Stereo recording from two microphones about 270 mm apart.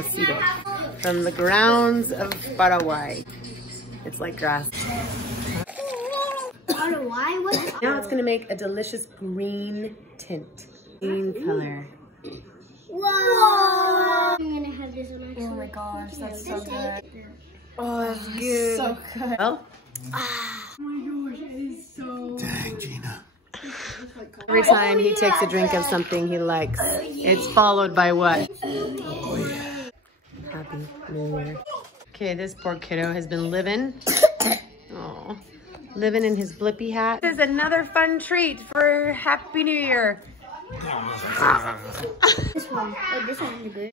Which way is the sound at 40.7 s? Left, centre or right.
Left.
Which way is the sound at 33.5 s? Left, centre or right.
Centre.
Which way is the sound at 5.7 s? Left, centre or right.
Centre.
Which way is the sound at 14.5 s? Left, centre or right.
Right.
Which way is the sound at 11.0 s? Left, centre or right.
Centre.